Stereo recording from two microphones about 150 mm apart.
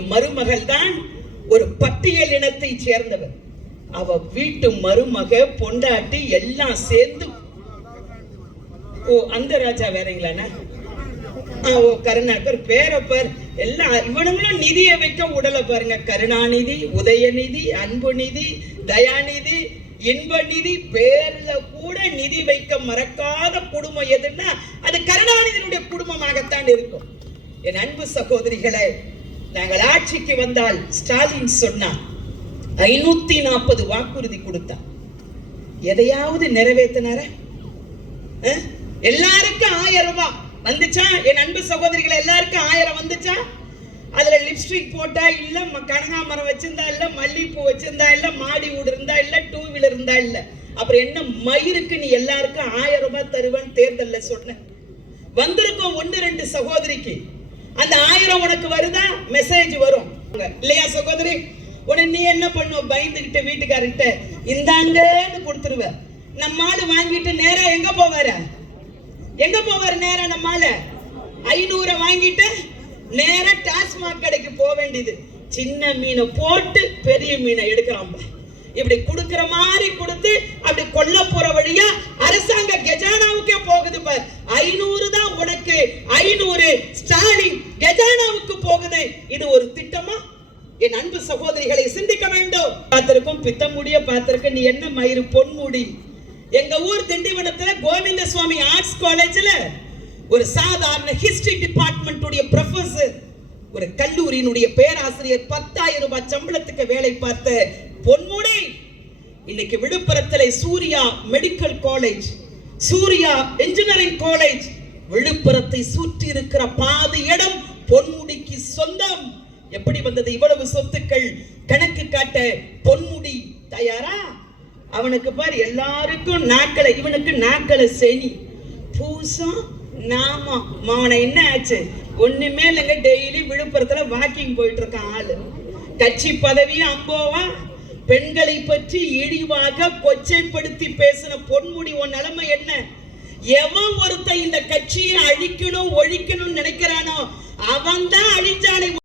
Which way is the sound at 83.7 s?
50° right (ahead or behind).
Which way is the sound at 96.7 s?
50° right (ahead or behind).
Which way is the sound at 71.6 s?
50° right (ahead or behind).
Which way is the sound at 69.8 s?
50° right (ahead or behind).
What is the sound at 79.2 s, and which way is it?
Speech, 50° right (ahead or behind).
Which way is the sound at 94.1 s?
50° right (ahead or behind).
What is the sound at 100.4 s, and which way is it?
Speech, 50° right (ahead or behind).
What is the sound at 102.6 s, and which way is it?
Speech, 50° right (ahead or behind).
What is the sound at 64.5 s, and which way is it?
Speech, 55° right (ahead or behind).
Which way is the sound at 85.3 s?
50° right (ahead or behind).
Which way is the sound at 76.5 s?
50° right (ahead or behind).